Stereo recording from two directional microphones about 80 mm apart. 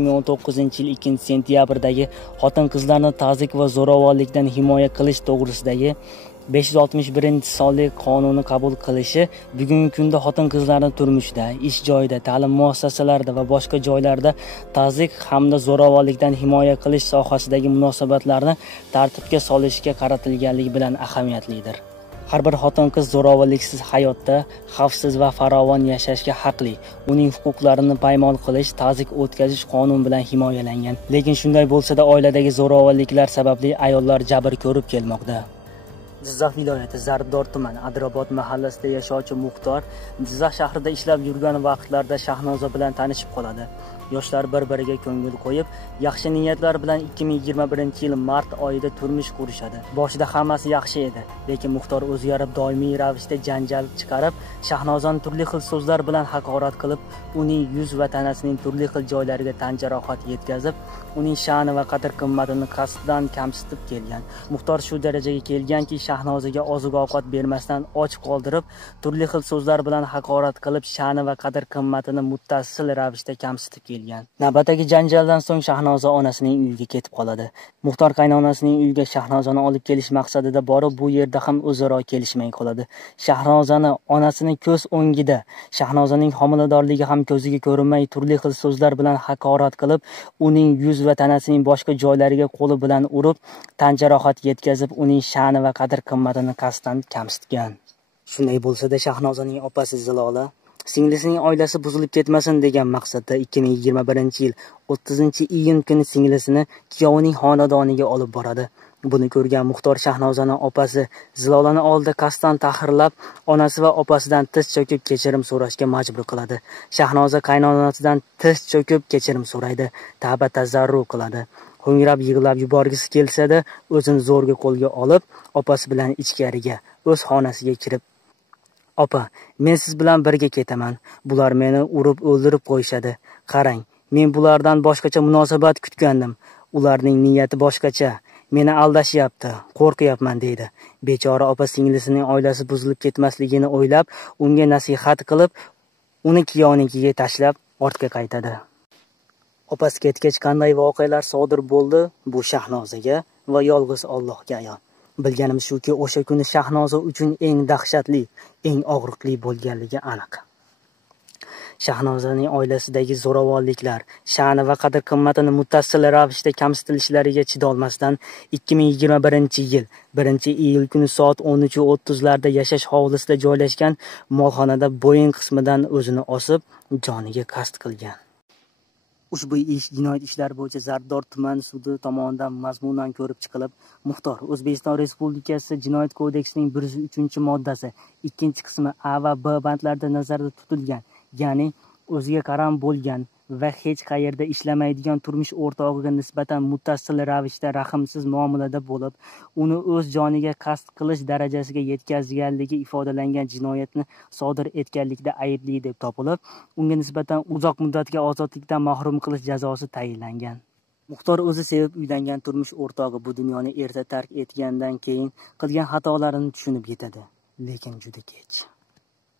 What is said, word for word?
ikki ming o'n to'qqizinchi yil ikkinchi sentyabrdagi xotin-qizlarni tazyiq va zo'ravonlikdan himoya qilish to'g'risidagi besh yuz oltmish birinchi sonli qonunni qabul qilishi bugungi kunda xotin-qizlarning turmushda, ish joyida, ta'lim muassasalarida va boshqa joylarda tazyiq hamda zo'ravonlikdan himoya qilish sohasidagi munosabatlarni tartibga solishga qaratilganligi bilan ahamiyatlidir. Har bir xotin-qiz zo'ravonliksiz hayotda xavfsiz va farovon yashashga haqli. Uning huquqlarini poymol qilish, tazyiq o'tkazish qonun bilan himoyalangan. Lekin shunday bo'lsa-da, oiladagi zo'ravonliklar sababli ayollar jabr ko'rib kelmoqda. Jizzax viloyati Zardor tumani Adirobod mahallasida yashovchi Muxtor Jizzax shahrida ishlab yurgan vaqtlarda Shahnoza bilan tanishib qoladi. Yoshlar bir-biriga ko'ngil qo'yib, yaxshi niyatlar bilan ikki ming yigirma birinchi yil mart oyida turmush qurishadi. Boshida hammasi yaxshi edi, lekin Muxtor o'zgarib, doimiy ravishda janjal chiqarib, Shahnozani turli xil so'zlar bilan haqorat qilib, uning yuz va tanasining turli xil joylariga tan jarohat yetkazib, uning sha'ni va qadr-qimmatini qasddan kamsitib kelgan. Muxtor shu darajaga kelganki, Shahnozaga oziq-ovqat bermasdan och qoldirib, turli xil so'zlar bilan haqorat qilib, sha'ni va qadr-qimmatini muttasil ravishda kamsitib kelgan. Navbatdagi janjaldan so'ng Shahnoza onasining uyiga ketib qoladi. Muxtor qaynonasining uyiga Shahnozani olib kelish maqsadida borib, bu yerda ham o'zaro kelishmay qoladi. Shahnozani onasining ko'z o'ngida, Shahnozaning homiladorligi ham ko'ziga ko'rinmay turli xil so'zlar bilan haqorat qilib, uning yuz va tanasining boshqa joylariga qo'li bilan urib, tan jarohat yetkazib, uning sha'ni va qadr-qimmatini qasddan kamsitgan. Shunday bo'lsa-da, Shahnozaning opasi Zilola singlisining oilasi buzilib ketmasin degan maqsadda ikki ming yigirma birinchi yil o'ttizinchi iyun kuni singlisini kuyovining xonadoniga olib boradi. Buni ko'rgan Muxtor Shahnozaning opasi Zilolani oldida qasddan tahqirlab, onasi va opasidan tiz cho'kib kechirim so'rashga majbur qiladi. Shahnoza qaynonasidan tiz cho'kib kechirim so'raydi, tavba tazarru qiladi. Ho'ngrab yig'lab yuborgisi kelsa-da, o'zini zo'rga qo'lga olib, opasi bilan ichkariga, o'z xonasiga kirib, "Opa, men siz bilan birga ketaman. Bular meni urib o'ldirib qo'yishadi. Qarang, men bulardan boshqacha munosabat kutgandim. Ularning niyati boshqacha. Meni aldashyapti, qo'rqyapman" deydi. Bechora opa singlisining oilasi buzilib ketmasligini o'ylab, unga nasihat qilib, uni kuyovnikiga tashlab ortga qaytadi. Opasi ketgach qanday voqealar sodir bo'ldi? Bu Shahnozaga va yolg'iz Allohga ayon. Bilganimiz shuki, o'sha kuni Shahnoza uchun eng dahshatli, eng og'riqli bo'lganligi aniq. Shahnozaning oilasidagi zo'ravonliklar, sha'ni va qadr-qimmatini muttasil ravishda kamsitilishlariga chidolmasdan ikki ming yigirma birinchi yil birinchi iyul kuni soat o'n uch o'ttiz larda yashash hovlisida joylashgan molxonada bo'yin qismidan o'zini osib, joniga qasd qilgan. Ushbu ish jinoyat ishlari bo'yicha Zardor tuman sudi tomonidan mazmunan ko'rib chiqilib, Muxtor O'zbekiston Respublikasi Jinoyat kodeksining bir yuz uchinchi moddasi ikkinchi qismi A va B bandlarida nazarda tutilgan, ya'ni o'ziga qaram bo'lgan va hech qayerda ishlamaydigan turmush o'rtog'iga nisbatan muttasil ravishda rahmsiz muomalada bo'lib, uni o'z joniga qasd qilish darajasiga yetkazganligi ifodalangan jinoyatni sodir etganlikda aybli deb topilib, unga nisbatan uzoq muddatga ozodlikdan mahrum qilish jazosi tayinlangan. Muxtor o'zi sevib uylangan turmush o'rtog'i bu dunyoni erta tark etgandan keyin qilgan xatolarini tushunib yetadi, lekin juda kech.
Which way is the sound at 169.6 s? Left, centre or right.
Left.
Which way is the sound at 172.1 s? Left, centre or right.
Left.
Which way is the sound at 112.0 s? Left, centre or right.
Left.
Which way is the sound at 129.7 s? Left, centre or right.
Left.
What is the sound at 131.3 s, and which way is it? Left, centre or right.
Speech, left.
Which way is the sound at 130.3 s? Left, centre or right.
Left.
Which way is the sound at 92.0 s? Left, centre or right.
Left.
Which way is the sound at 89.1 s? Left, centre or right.
Left.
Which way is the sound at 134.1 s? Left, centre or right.
Left.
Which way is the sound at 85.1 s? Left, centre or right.
Left.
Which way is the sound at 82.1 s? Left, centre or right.
Left.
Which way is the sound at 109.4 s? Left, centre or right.
Left.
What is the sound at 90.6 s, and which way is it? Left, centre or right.
Speech, left.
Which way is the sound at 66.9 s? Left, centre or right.
Left.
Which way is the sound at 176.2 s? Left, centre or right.
Left.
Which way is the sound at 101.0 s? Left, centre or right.
Left.